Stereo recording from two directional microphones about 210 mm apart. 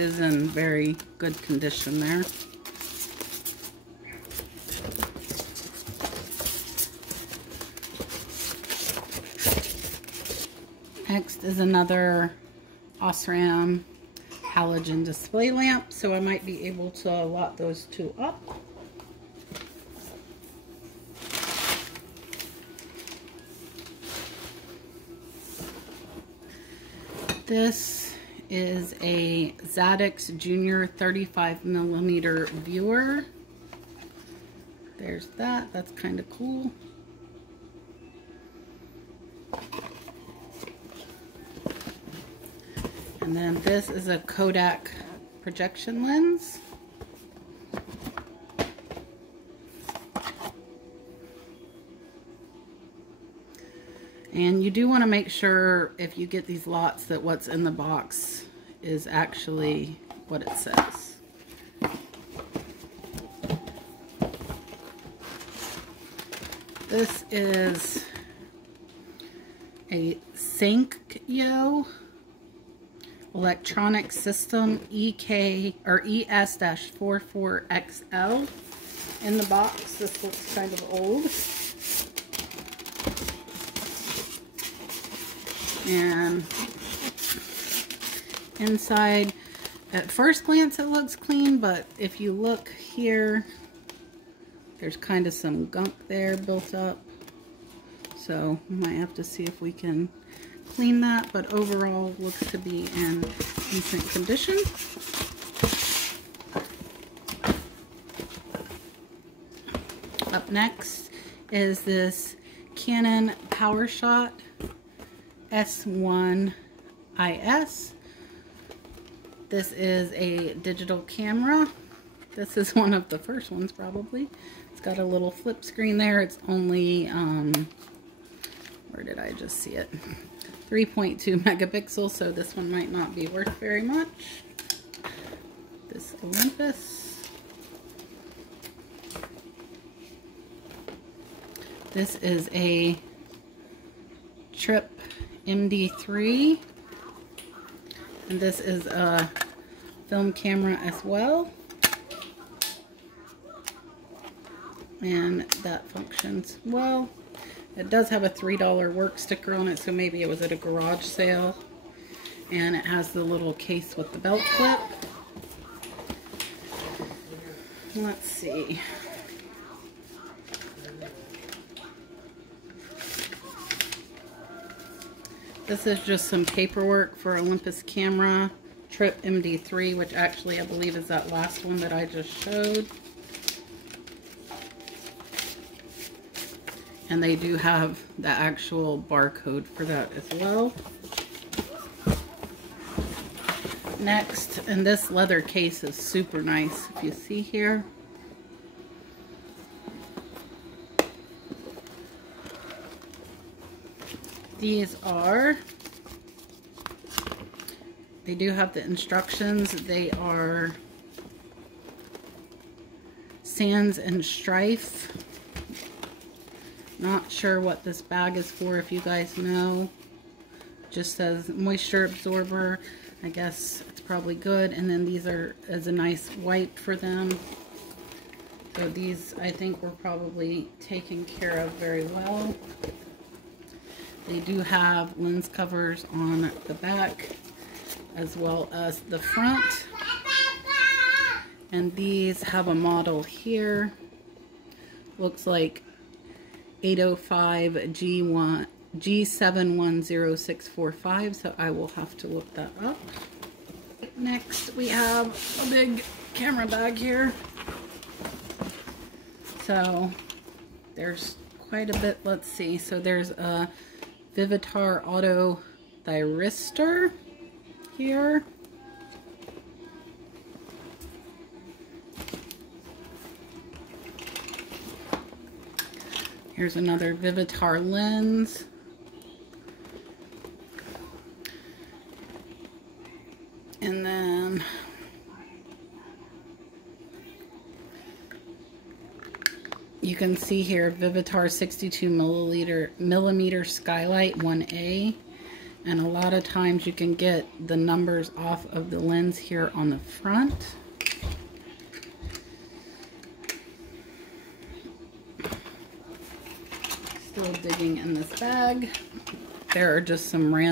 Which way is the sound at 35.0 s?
50° right (ahead or behind).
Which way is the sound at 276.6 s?
50° right (ahead or behind).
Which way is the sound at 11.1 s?
45° right (ahead or behind).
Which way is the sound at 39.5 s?
30° right (ahead or behind).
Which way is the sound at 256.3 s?
50° right (ahead or behind).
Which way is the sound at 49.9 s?
15° right (ahead or behind).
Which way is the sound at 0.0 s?
55° right (ahead or behind).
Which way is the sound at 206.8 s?
20° right (ahead or behind).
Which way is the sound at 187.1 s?
50° right (ahead or behind).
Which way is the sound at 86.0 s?
55° right (ahead or behind).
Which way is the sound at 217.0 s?
50° right (ahead or behind).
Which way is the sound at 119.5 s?
50° right (ahead or behind).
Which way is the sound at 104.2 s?
55° right (ahead or behind).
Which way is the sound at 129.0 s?
50° right (ahead or behind).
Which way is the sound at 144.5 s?
45° right (ahead or behind).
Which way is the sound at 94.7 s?
45° right (ahead or behind).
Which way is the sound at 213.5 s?
45° right (ahead or behind).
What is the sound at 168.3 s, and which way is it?
Speech, 55° right (ahead or behind).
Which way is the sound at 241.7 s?
50° right (ahead or behind).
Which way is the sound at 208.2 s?
50° right (ahead or behind).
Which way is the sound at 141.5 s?
50° right (ahead or behind).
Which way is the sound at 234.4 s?
50° right (ahead or behind).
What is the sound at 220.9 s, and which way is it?
Speech, 50° right (ahead or behind).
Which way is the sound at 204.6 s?
55° right (ahead or behind).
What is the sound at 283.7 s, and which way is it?
Speech, 50° right (ahead or behind).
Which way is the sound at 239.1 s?
50° right (ahead or behind).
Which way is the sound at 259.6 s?
60° right (ahead or behind).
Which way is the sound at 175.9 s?
50° right (ahead or behind).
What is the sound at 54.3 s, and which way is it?
Speech, 50° right (ahead or behind).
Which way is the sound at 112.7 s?
50° right (ahead or behind).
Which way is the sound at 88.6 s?
50° right (ahead or behind).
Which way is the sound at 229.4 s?
55° right (ahead or behind).